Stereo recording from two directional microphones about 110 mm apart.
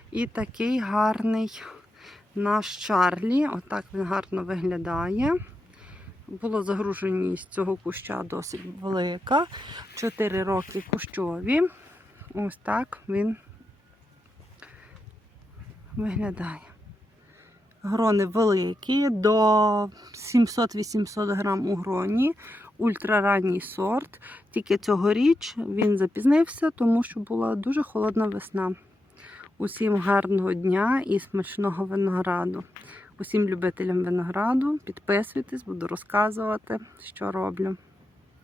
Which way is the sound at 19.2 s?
35° right (ahead or behind).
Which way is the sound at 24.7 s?
Centre (ahead or behind).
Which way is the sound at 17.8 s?
30° right (ahead or behind).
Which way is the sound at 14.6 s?
10° right (ahead or behind).